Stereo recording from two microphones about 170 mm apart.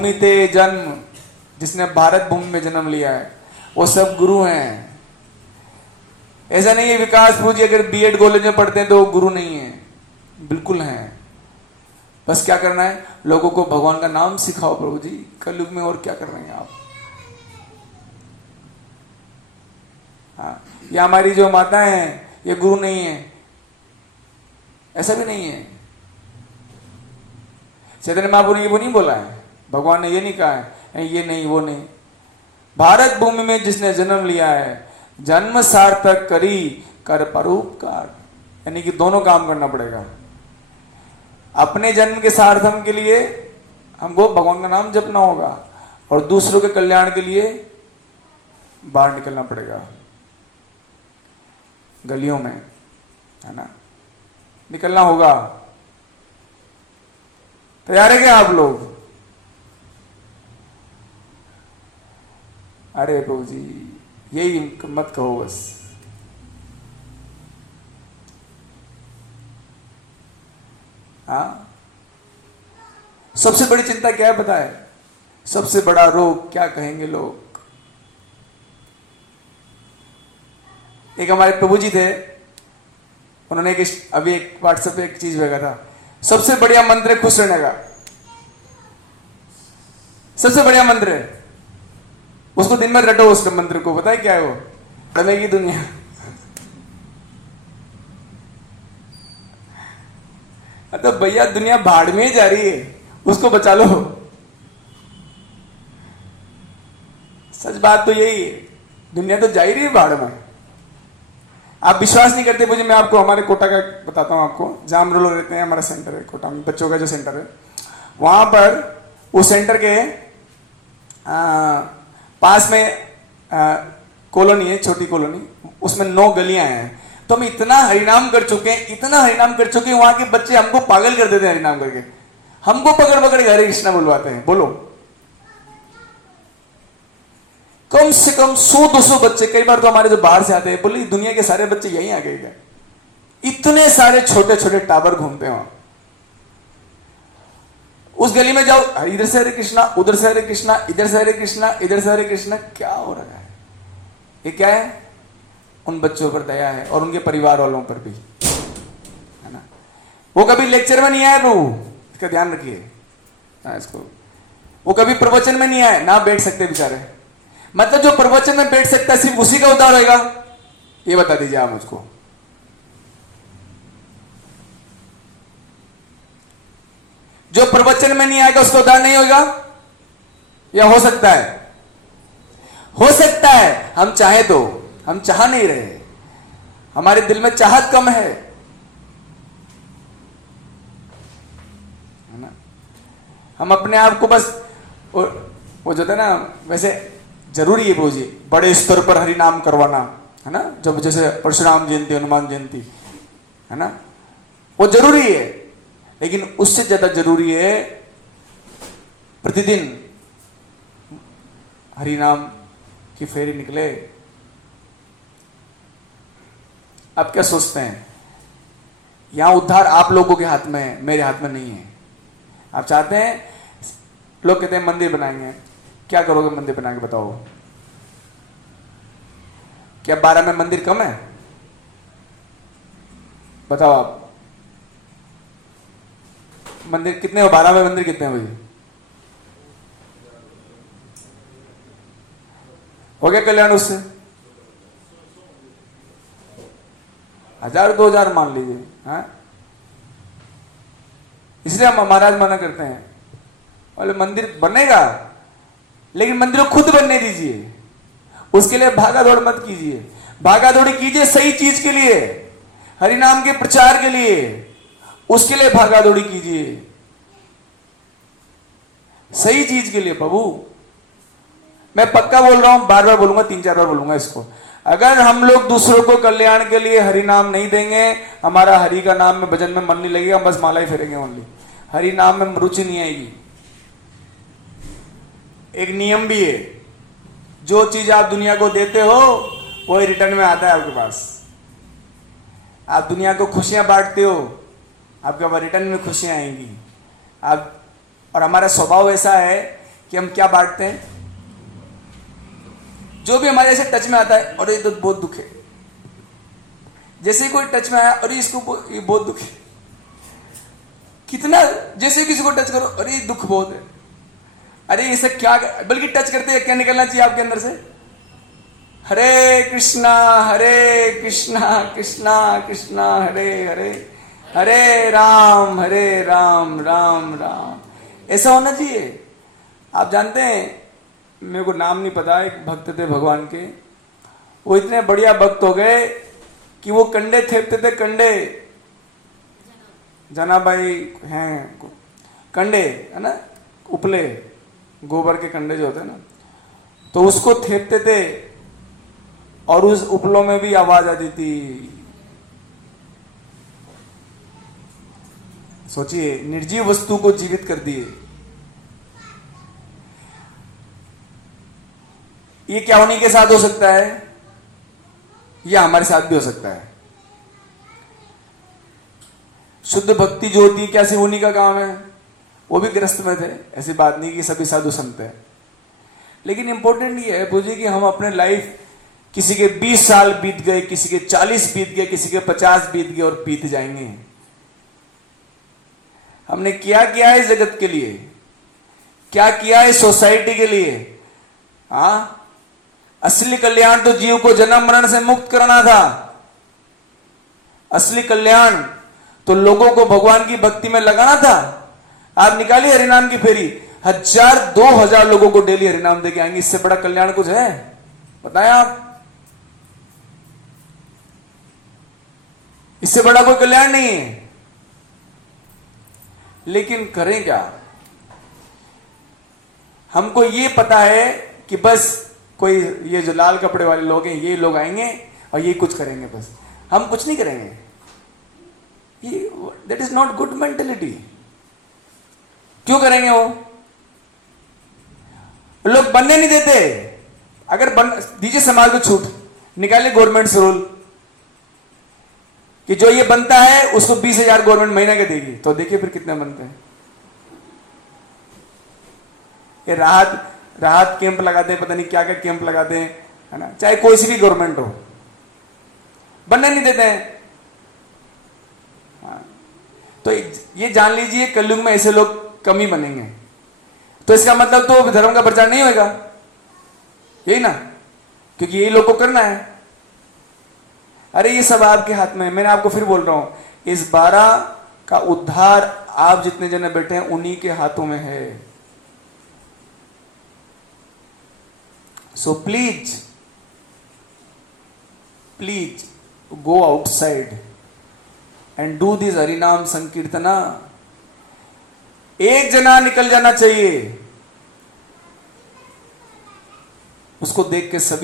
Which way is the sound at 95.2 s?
30° left (ahead or behind).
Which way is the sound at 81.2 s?
35° left (ahead or behind).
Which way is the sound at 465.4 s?
35° left (ahead or behind).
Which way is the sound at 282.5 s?
30° left (ahead or behind).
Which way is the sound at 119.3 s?
30° left (ahead or behind).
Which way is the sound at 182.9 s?
30° left (ahead or behind).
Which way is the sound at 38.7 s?
30° left (ahead or behind).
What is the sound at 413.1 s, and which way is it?
A man's voice, 35° left (ahead or behind).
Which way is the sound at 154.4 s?
30° left (ahead or behind).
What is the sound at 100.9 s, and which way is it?
A man's voice, 35° left (ahead or behind).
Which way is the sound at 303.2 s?
30° left (ahead or behind).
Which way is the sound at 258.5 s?
30° left (ahead or behind).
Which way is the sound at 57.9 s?
35° left (ahead or behind).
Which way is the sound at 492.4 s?
35° left (ahead or behind).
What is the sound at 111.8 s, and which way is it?
A man's voice, 30° left (ahead or behind).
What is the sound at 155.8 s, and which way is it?
A man's voice, 30° left (ahead or behind).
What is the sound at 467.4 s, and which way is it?
A man's voice, 30° left (ahead or behind).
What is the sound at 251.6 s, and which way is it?
A man's voice, 30° left (ahead or behind).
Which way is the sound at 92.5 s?
30° left (ahead or behind).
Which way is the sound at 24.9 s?
30° left (ahead or behind).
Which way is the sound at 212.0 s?
35° left (ahead or behind).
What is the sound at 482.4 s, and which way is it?
A man's voice, 30° left (ahead or behind).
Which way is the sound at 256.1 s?
35° left (ahead or behind).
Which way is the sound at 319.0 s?
30° left (ahead or behind).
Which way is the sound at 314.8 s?
30° left (ahead or behind).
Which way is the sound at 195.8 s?
35° left (ahead or behind).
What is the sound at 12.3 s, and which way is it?
Speech, 30° left (ahead or behind).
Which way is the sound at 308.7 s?
30° left (ahead or behind).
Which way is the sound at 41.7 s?
35° left (ahead or behind).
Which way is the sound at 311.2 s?
30° left (ahead or behind).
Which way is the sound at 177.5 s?
35° left (ahead or behind).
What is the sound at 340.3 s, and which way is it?
Speech, 30° left (ahead or behind).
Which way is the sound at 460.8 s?
30° left (ahead or behind).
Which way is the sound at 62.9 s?
35° left (ahead or behind).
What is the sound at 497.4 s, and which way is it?
A man's voice, 35° left (ahead or behind).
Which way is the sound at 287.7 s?
30° left (ahead or behind).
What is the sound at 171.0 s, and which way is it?
Speech, 35° left (ahead or behind).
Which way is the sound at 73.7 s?
30° left (ahead or behind).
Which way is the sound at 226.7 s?
40° left (ahead or behind).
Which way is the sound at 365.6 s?
35° left (ahead or behind).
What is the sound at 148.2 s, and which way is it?
A man's voice, 30° left (ahead or behind).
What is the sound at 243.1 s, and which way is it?
A man's voice, 45° left (ahead or behind).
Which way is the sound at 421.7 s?
35° left (ahead or behind).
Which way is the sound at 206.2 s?
30° left (ahead or behind).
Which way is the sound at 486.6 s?
30° left (ahead or behind).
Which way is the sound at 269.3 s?
30° left (ahead or behind).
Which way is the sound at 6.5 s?
35° left (ahead or behind).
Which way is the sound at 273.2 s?
35° left (ahead or behind).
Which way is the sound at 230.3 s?
30° left (ahead or behind).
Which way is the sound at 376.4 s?
35° left (ahead or behind).